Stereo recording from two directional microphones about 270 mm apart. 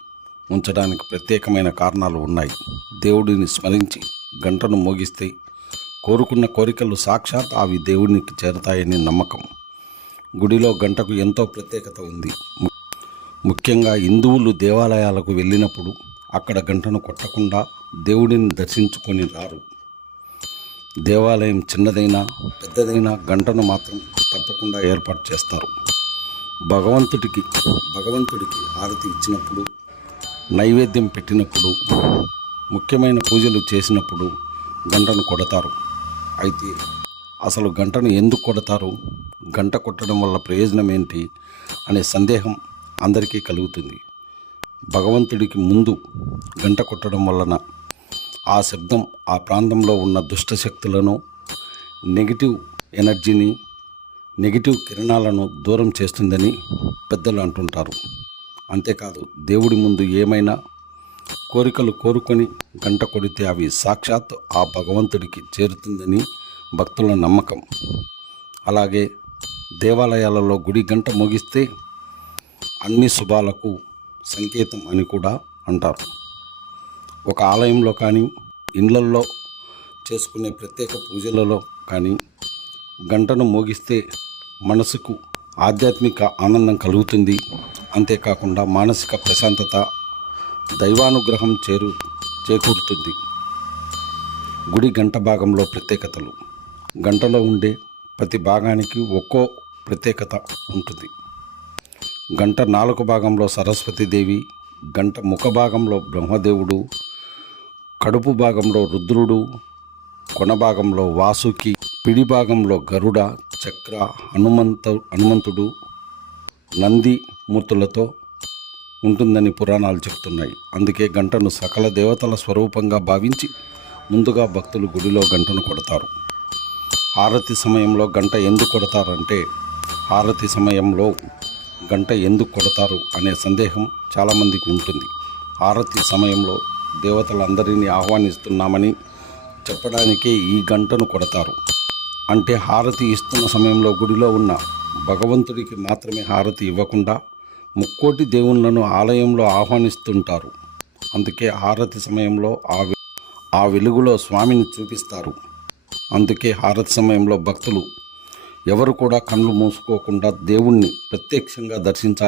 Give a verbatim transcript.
ఉంచడానికి ప్రత్యేకమైన కారణాలు ఉన్నాయి. దేవుడిని స్మరించి గంటను మోగిస్తే కోరుకున్న కోరికలు సాక్షాత్ అవి దేవునికి చేరతాయని నమ్మకం. గుడిలో గంటకు ఎంతో ప్రత్యేకత ఉంది. ముఖ్యంగా హిందువులు దేవాలయాలకు వెళ్ళినప్పుడు అక్కడ గంటను కొట్టకుండా దేవుడిని దర్శించుకొని రారు. దేవాలయం చిన్నదైనా పెద్దదైనా గంటను మాత్రం తప్పకుండా ఏర్పాటు చేస్తారు. భగవంతుడికి భగవంతుడికి హారతి ఇచ్చినప్పుడు, నైవేద్యం పెట్టినప్పుడు, ముఖ్యమైన పూజలు చేసినప్పుడు గంటను కొడతారు. అయితే అసలు గంటను ఎందుకు కొడతారు, గంట కొట్టడం వల్ల ప్రయోజనం ఏంటి అనే సందేహం అందరికీ కలుగుతుంది. భగవంతుడికి ముందు గంట కొట్టడం వలన ఆ శబ్దం ఆ ప్రాంతంలో ఉన్న దుష్ట శక్తులను, నెగిటివ్ ఎనర్జీని, నెగిటివ్ కిరణాలను దూరం చేస్తుందని పెద్దలు అంటుంటారు. అంతేకాదు దేవుడి ముందు ఏమైనా కోరికలు కోరుకొని గంట కొడితే అవి సాక్షాత్ ఆ భగవంతుడికి చేరుతుందని భక్తుల నమ్మకం. అలాగే దేవాలయాలలో గుడి గంట మోగిస్తే అన్ని శుభాలకు సంకేతం అని కూడా అంటారు. ఒక ఆలయంలో కానీ ఇండ్లల్లో చేసుకునే ప్రత్యేక పూజలలో కానీ గంటను మోగిస్తే మనసుకు ఆధ్యాత్మిక ఆనందం కలుగుతుంది. అంతేకాకుండా మానసిక ప్రశాంతత, దైవానుగ్రహం చేరు చేకూరుతుంది. గుడి గంట భాగంలో ప్రత్యేకతలు. గంటలో ఉండే ప్రతి భాగానికి ఒక్కో ప్రత్యేకత ఉంటుంది. గంట నాలుగు భాగంలో సరస్వతీదేవి, గంట ముఖ భాగంలో బ్రహ్మదేవుడు, కడుపు భాగంలో రుద్రుడు, కొన భాగంలో వాసుకి, పిడి భాగంలో గరుడ, చక్ర, హనుమంత హనుమంతుడు, నంది మూర్తులతో ఉంటుందని పురాణాలు చెప్తున్నాయి. అందుకే గంటను సకల దేవతల స్వరూపంగా భావించి ముందుగా భక్తులు గుడిలో గంటను కొడతారు. హారతి సమయంలో గంట ఎందుకు కొడతారంటే, హారతి సమయంలో గంట ఎందుకు కొడతారు అనే సందేహం చాలామందికి ఉంటుంది. హారతి సమయంలో దేవతలందరినీ ఆహ్వానిస్తున్నామని చెప్పడానికే ఈ గంటను కొడతారు. అంటే హారతి ఇస్తున్న సమయంలో గుడిలో ఉన్న భగవంతుడికి మాత్రమే హారతి ఇవ్వకుండా ముక్కోటి దేవుళ్లను ఆలయంలో ఆహ్వానిస్తుంటారు. అందుకే హారతి సమయంలో ఆ ఆ వెలుగులో స్వామిని చూపిస్తారు. అందుకే హారతి సమయంలో భక్తులు ఎవరు కూడా కళ్ళు మూసుకోకుండా దేవుణ్ణి ప్రత్యక్షంగా దర్శించాలి.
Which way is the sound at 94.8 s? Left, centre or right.
Right.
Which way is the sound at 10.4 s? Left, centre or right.
Right.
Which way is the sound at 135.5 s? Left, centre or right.
Right.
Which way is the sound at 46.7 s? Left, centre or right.
Right.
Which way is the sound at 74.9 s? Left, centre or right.
Right.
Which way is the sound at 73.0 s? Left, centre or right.
Right.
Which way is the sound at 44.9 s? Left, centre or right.
Right.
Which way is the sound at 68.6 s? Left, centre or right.
Right.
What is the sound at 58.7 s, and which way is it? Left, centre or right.
Speech, right.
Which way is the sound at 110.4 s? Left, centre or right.
Right.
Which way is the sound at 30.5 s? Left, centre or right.
Right.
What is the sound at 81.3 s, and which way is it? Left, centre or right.
Speech, right.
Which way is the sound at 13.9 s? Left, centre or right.
Right.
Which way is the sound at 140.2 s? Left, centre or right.
Right.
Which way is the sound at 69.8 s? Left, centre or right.
Right.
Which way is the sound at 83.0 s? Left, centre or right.
Right.